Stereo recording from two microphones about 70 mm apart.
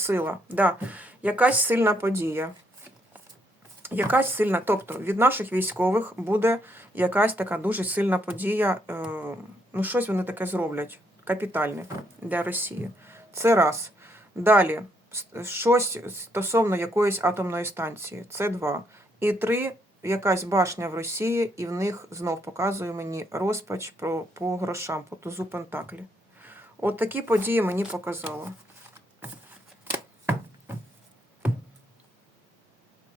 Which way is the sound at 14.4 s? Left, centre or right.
Right.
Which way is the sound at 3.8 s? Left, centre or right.
Right.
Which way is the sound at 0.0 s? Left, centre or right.
Right.